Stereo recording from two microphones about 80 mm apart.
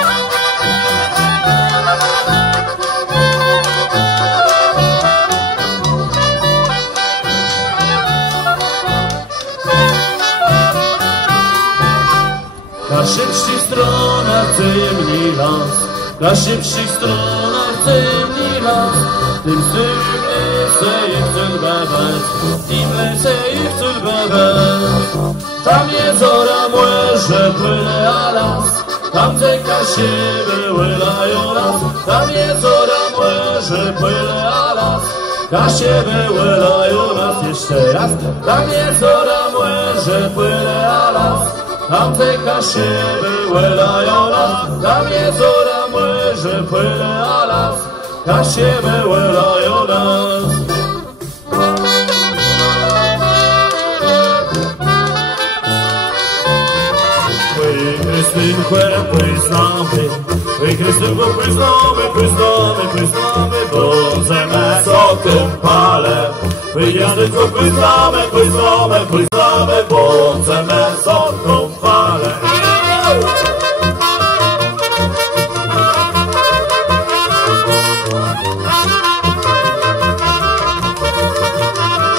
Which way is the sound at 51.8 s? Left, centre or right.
Left.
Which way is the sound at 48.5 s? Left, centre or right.
Left.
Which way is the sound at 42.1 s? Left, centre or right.
Left.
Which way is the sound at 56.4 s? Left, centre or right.
Left.